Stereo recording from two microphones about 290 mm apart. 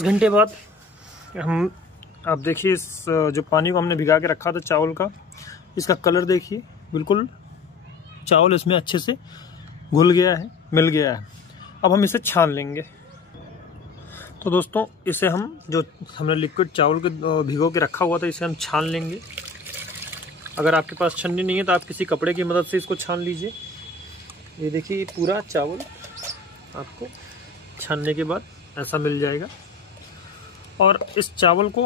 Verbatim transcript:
घंटे बाद हम आप देखिए इस जो पानी को हमने भिगा के रखा था चावल का, इसका कलर देखिए, बिल्कुल चावल इसमें अच्छे से घुल गया है, मिल गया है। अब हम इसे छान लेंगे। तो दोस्तों इसे हम जो हमने लिक्विड चावल को भिगो के रखा हुआ था इसे हम छान लेंगे। अगर आपके पास छन्नी नहीं है तो आप किसी कपड़े की मदद से इसको छान लीजिए। ये देखिए पूरा चावल आपको छानने के बाद ऐसा मिल जाएगा। और इस चावल को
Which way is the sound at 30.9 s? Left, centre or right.
Centre.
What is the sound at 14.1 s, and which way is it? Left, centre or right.
Speech, centre.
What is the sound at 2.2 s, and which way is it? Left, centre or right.
Speech, centre.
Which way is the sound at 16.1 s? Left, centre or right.
Centre.